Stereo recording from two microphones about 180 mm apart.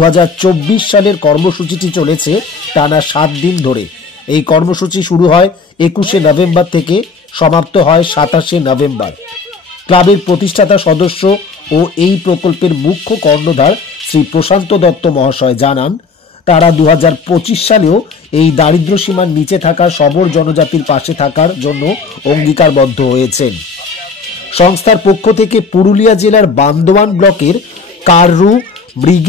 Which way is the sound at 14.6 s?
35° left (ahead or behind).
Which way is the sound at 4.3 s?
25° left (ahead or behind).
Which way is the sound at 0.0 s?
25° left (ahead or behind).